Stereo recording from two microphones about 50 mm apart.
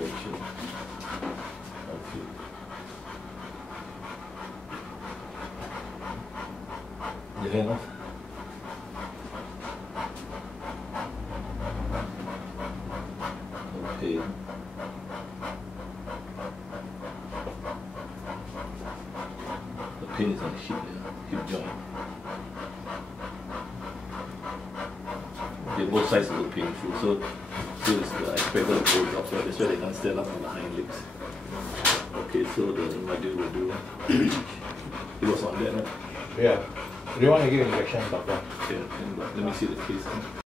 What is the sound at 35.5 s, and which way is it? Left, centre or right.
Speech, centre.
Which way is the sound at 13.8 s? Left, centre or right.
Centre.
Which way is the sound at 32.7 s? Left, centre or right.
Centre.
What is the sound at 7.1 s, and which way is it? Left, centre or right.
Pant, centre.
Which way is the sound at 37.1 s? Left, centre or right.
Centre.